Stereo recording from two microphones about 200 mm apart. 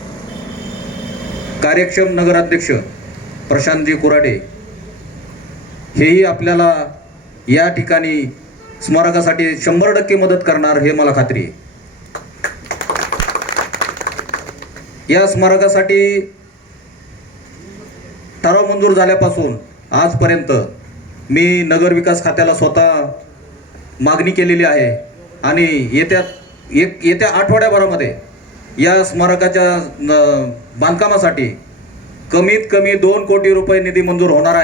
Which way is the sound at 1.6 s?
65° left (ahead or behind).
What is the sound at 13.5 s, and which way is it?
Clapping, 25° left (ahead or behind).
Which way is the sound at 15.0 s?
65° left (ahead or behind).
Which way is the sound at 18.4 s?
65° left (ahead or behind).